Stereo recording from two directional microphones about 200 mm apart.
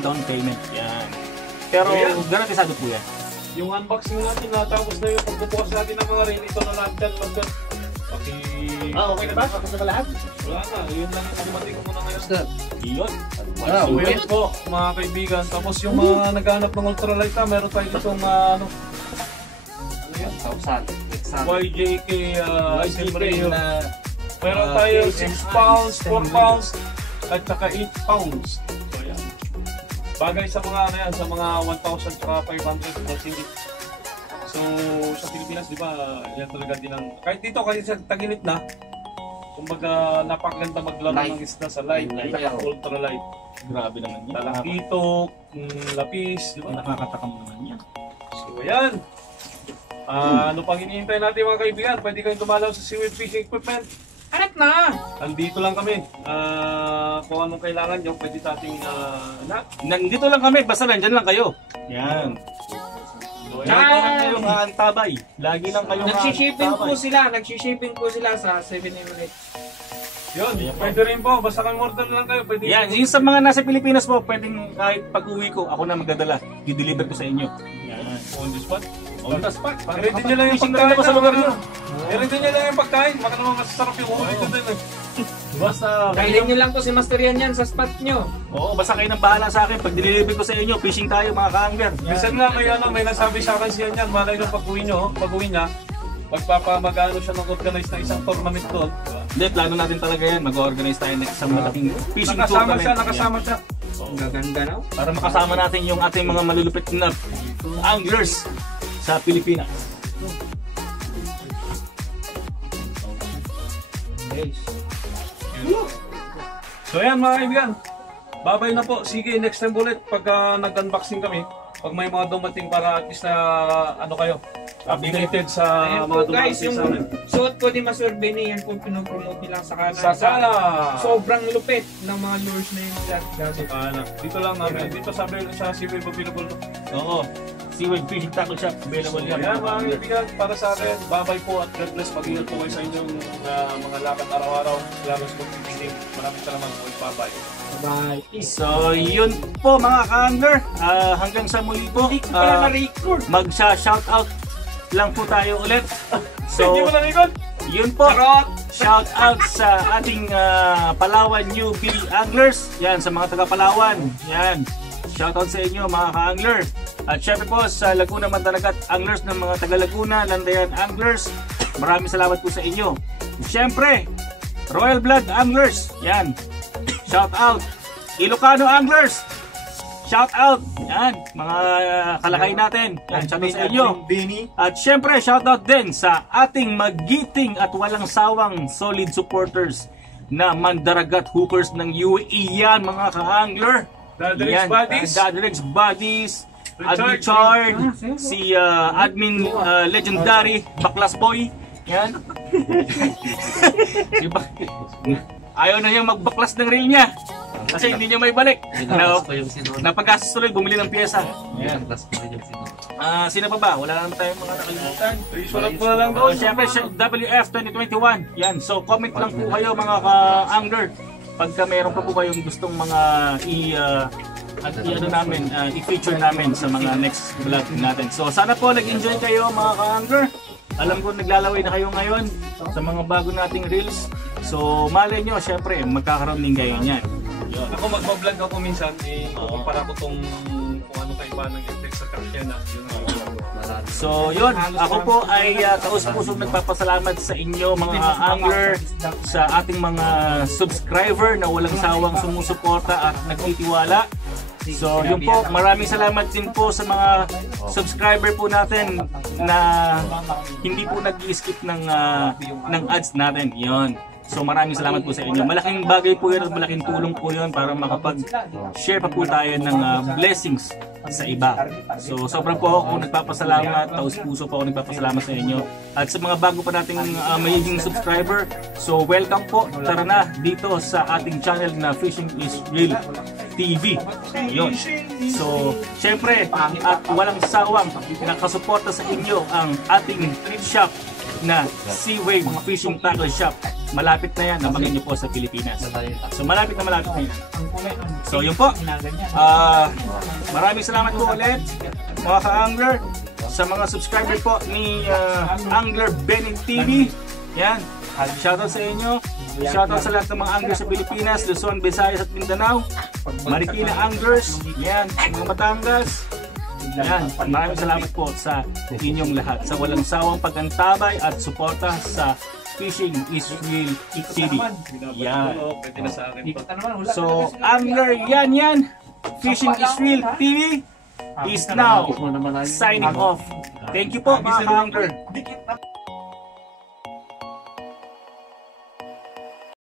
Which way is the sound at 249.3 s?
15° left (ahead or behind).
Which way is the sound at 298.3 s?
15° left (ahead or behind).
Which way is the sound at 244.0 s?
15° left (ahead or behind).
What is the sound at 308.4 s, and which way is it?
Speech, 15° left (ahead or behind).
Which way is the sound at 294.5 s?
15° left (ahead or behind).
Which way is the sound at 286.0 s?
15° left (ahead or behind).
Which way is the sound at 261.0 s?
15° left (ahead or behind).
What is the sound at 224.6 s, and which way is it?
Speech, centre (ahead or behind).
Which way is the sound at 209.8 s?
15° left (ahead or behind).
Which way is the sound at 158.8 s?
15° left (ahead or behind).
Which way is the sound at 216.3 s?
15° left (ahead or behind).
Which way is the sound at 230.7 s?
20° left (ahead or behind).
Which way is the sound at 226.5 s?
15° left (ahead or behind).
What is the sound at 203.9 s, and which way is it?
Speech, 10° left (ahead or behind).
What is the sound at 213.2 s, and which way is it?
Speech, 15° left (ahead or behind).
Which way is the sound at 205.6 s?
10° left (ahead or behind).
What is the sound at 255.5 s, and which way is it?
Speech, 15° left (ahead or behind).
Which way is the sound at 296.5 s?
15° left (ahead or behind).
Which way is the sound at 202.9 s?
15° left (ahead or behind).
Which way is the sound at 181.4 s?
15° left (ahead or behind).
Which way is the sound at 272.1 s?
15° left (ahead or behind).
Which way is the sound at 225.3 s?
15° left (ahead or behind).